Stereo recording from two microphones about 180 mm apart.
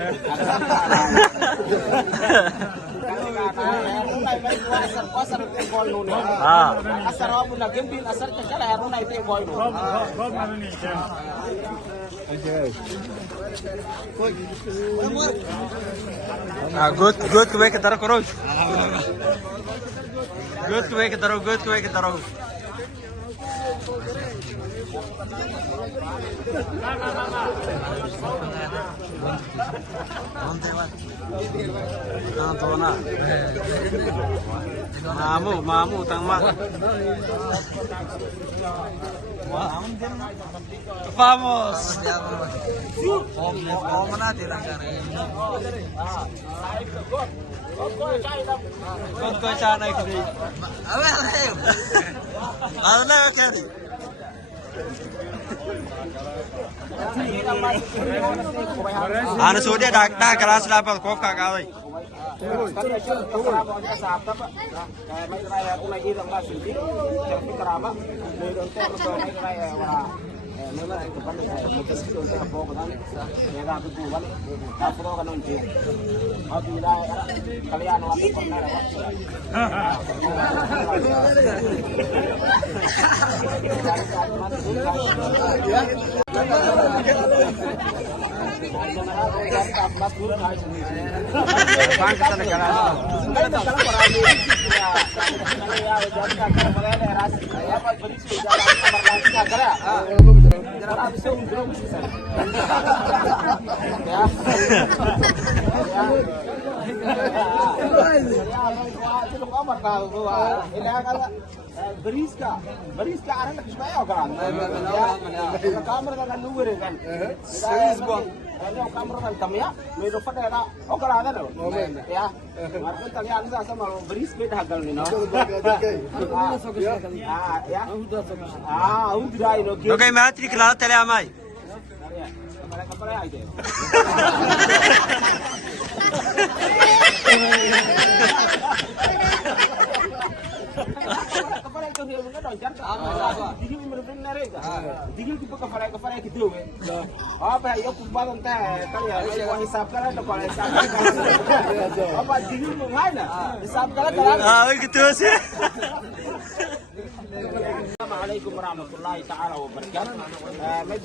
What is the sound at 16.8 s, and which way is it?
A man's voice, 20° left (ahead or behind).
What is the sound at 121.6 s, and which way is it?
Speech, 5° left (ahead or behind).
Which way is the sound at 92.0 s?
Centre (ahead or behind).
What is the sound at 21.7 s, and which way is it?
A man's voice, 10° left (ahead or behind).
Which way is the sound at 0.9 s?
15° left (ahead or behind).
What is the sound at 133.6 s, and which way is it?
Speech, centre (ahead or behind).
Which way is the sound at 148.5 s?
Centre (ahead or behind).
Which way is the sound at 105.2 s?
50° left (ahead or behind).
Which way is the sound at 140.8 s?
5° left (ahead or behind).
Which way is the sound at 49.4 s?
Centre (ahead or behind).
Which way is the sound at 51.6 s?
15° left (ahead or behind).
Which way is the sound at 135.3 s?
Centre (ahead or behind).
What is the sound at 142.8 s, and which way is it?
Chatter, centre (ahead or behind).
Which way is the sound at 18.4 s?
45° right (ahead or behind).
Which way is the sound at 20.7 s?
5° right (ahead or behind).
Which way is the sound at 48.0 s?
10° left (ahead or behind).